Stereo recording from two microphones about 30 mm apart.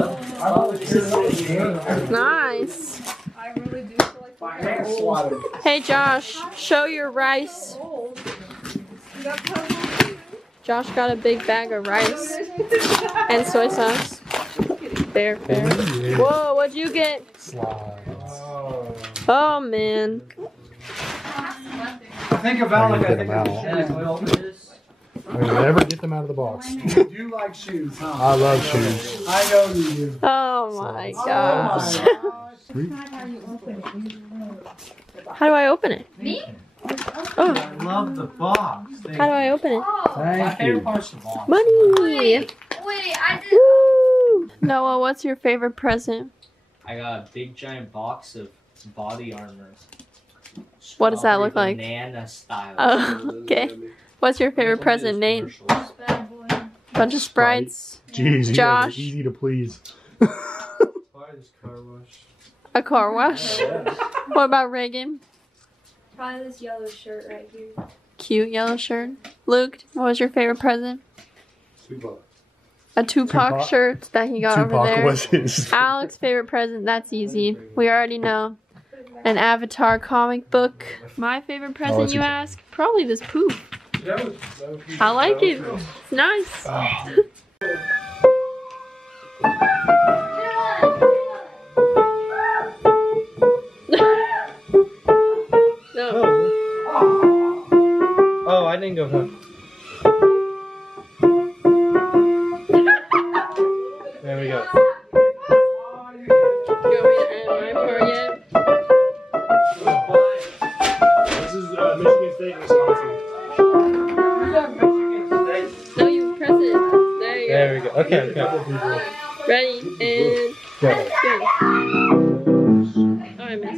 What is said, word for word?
Nice. I really do feel like my hair swatted. Hey Josh, show your rice. Josh got a big bag of rice and soy sauce. Fair, fair. Whoa, what'd you get? Slides. Oh man. I think about like I think about I mean, never get them out of the box. You do like shoes, huh? I love shoes. I know you do. Oh my gosh. Oh my gosh. How do I open it? Me? Oh. I love the box. Thank How do I open it? Oh. Thank you. Money. Wait, wait, I did. Woo. Noah, what's your favorite present? I got a big giant box of body armor. What does that look like? Banana style. Oh, okay. What's your favorite present, Nate? Bunch of Sprites. Jeez, Josh. Easy to please. A car wash. What about Reagan? Probably this yellow shirt right here. Cute yellow shirt. Luke, what was your favorite present? Tupac. A Tupac, Tupac shirt that he got Tupac over there. Was his. Alex's favorite present, that's easy. We already know. An Avatar comic book. My favorite present, oh, you ask? Probably this poop. That was, that was I like it. It's nice. Oh. No. Oh. Oh, I didn't go home. There we go. This is uh, Michigan State and Wisconsin. No, you press it. There you there go. There we go. Okay, okay. Ready and go. Go. Oh, I missed.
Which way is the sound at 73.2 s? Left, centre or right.
Left.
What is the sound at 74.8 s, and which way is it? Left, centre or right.
A woman's voice, left.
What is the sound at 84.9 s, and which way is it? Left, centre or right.
A woman's voice, centre.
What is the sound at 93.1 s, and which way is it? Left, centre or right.
Music, centre.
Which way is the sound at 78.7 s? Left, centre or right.
Centre.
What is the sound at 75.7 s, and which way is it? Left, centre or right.
A woman's voice, left.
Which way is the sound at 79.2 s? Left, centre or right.
Centre.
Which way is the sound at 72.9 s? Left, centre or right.
Centre.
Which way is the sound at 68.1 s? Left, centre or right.
Left.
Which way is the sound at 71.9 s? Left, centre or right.
Centre.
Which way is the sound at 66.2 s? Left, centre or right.
Centre.